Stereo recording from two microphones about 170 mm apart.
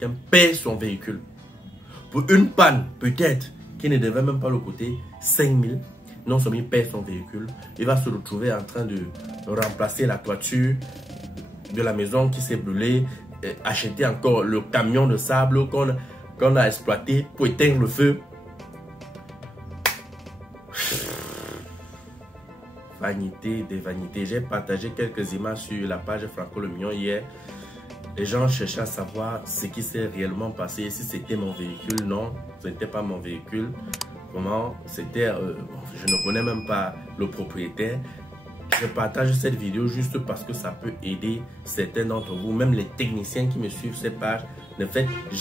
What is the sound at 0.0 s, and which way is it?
Speech, 5° left (ahead or behind).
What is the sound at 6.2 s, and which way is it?
Speech, 10° left (ahead or behind).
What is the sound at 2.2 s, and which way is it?
Speech, 5° left (ahead or behind).